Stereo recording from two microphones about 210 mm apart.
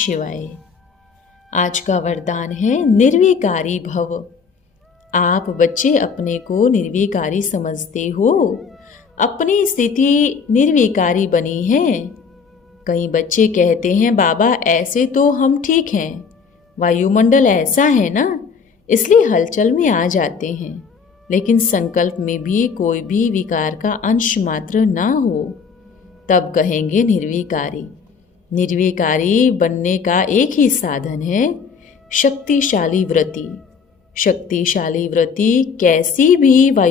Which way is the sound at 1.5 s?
35° left (ahead or behind).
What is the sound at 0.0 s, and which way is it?
Speech, 40° left (ahead or behind).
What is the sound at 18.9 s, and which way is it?
A woman's voice, 40° left (ahead or behind).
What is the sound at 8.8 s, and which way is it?
Speech, 40° left (ahead or behind).